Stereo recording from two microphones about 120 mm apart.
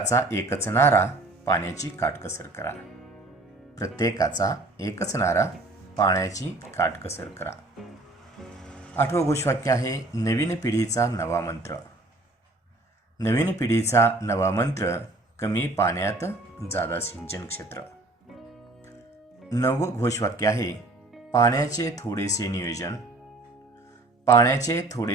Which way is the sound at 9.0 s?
20° left (ahead or behind).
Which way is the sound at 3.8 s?
30° left (ahead or behind).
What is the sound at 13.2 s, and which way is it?
Speech, 20° left (ahead or behind).